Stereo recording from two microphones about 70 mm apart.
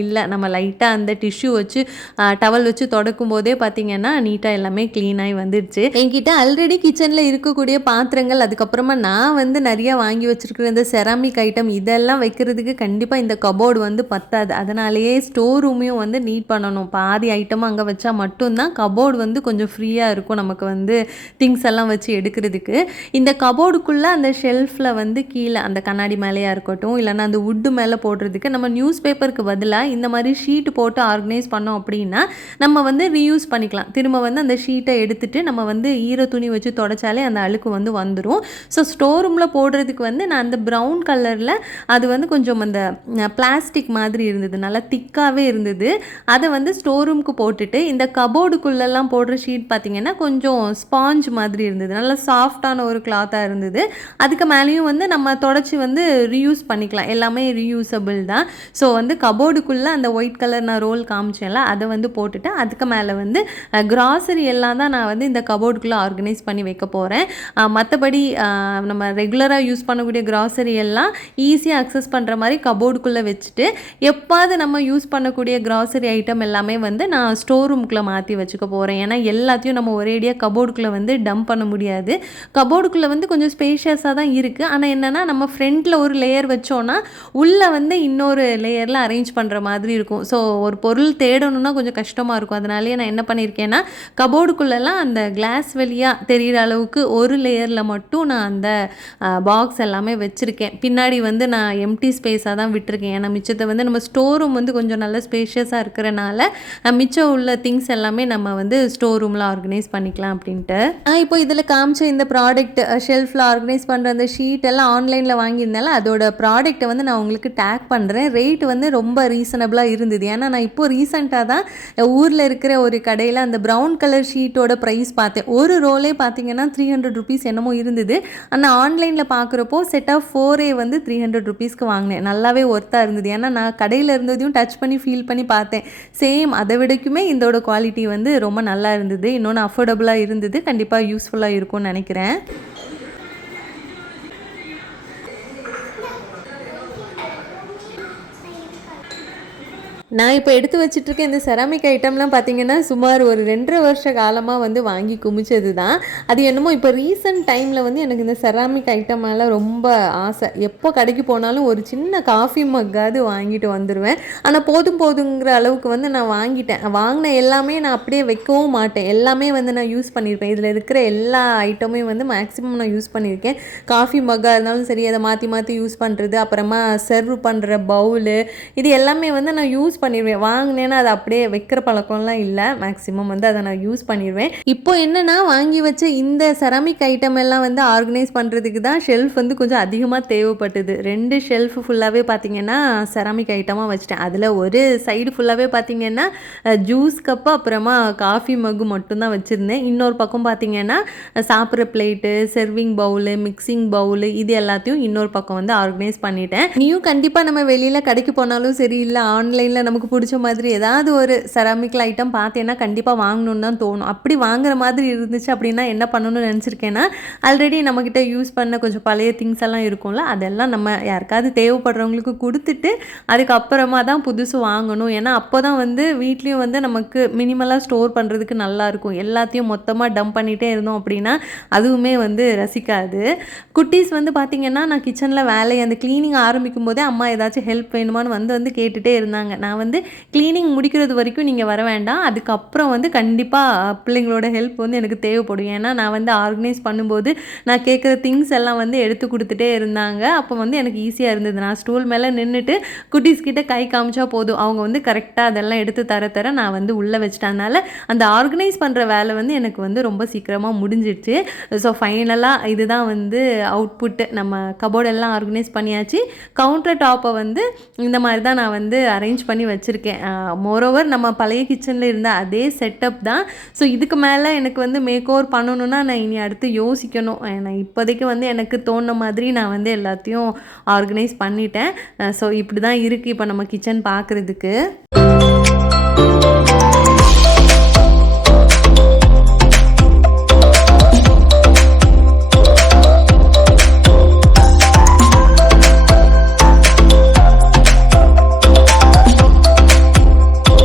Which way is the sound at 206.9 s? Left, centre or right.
Right.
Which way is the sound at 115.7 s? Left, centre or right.
Right.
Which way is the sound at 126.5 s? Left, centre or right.
Right.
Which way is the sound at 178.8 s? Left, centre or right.
Right.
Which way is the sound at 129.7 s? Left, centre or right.
Right.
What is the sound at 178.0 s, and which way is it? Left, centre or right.
A woman's voice, right.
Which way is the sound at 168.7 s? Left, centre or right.
Right.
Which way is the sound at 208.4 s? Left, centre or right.
Right.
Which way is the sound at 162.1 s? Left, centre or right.
Right.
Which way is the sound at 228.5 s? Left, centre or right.
Centre.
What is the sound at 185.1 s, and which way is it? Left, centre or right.
A woman's voice, right.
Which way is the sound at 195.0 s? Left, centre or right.
Right.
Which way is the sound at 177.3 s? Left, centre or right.
Right.